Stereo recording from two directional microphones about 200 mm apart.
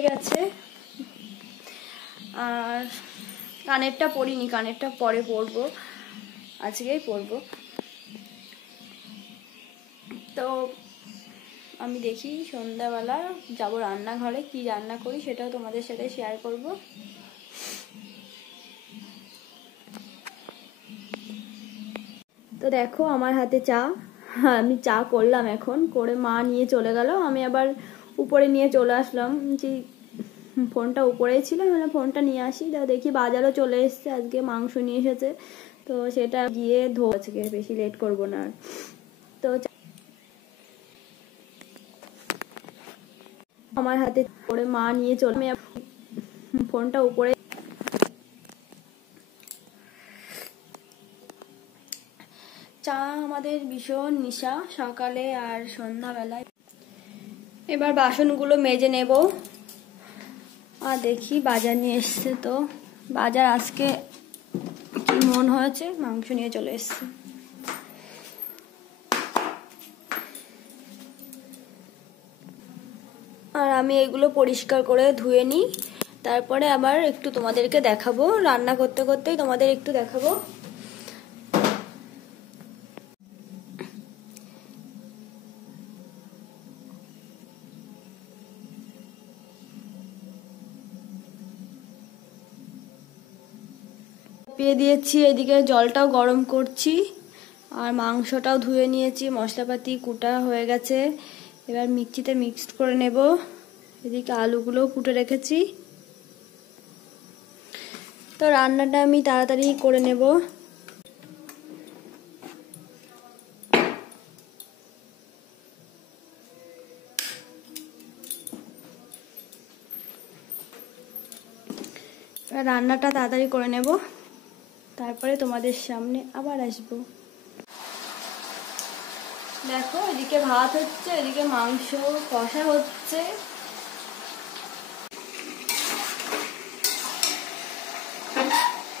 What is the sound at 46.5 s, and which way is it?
Speech, centre (ahead or behind).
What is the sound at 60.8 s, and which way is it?
A woman's voice, 10° left (ahead or behind).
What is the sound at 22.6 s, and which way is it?
A woman's voice, centre (ahead or behind).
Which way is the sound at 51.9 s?
10° left (ahead or behind).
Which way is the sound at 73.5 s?
Centre (ahead or behind).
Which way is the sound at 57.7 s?
5° right (ahead or behind).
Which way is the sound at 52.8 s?
Centre (ahead or behind).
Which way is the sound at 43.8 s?
Centre (ahead or behind).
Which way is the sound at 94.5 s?
5° left (ahead or behind).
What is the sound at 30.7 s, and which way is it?
A woman's voice, centre (ahead or behind).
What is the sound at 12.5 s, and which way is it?
A woman's voice, centre (ahead or behind).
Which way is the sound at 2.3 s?
5° right (ahead or behind).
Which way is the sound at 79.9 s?
20° right (ahead or behind).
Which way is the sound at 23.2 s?
Centre (ahead or behind).